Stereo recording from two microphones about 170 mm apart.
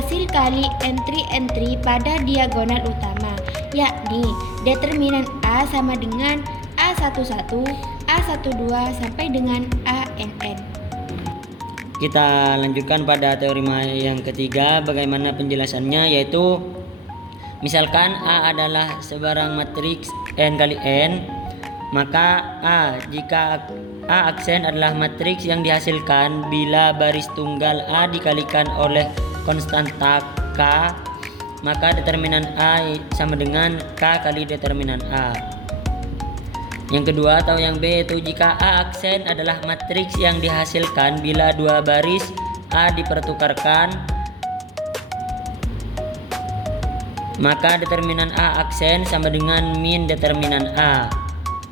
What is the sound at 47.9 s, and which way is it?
Music, 75° right (ahead or behind).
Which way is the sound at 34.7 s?
70° right (ahead or behind).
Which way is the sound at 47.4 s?
65° right (ahead or behind).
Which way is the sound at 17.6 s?
65° right (ahead or behind).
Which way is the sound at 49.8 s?
80° right.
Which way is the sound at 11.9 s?
60° right (ahead or behind).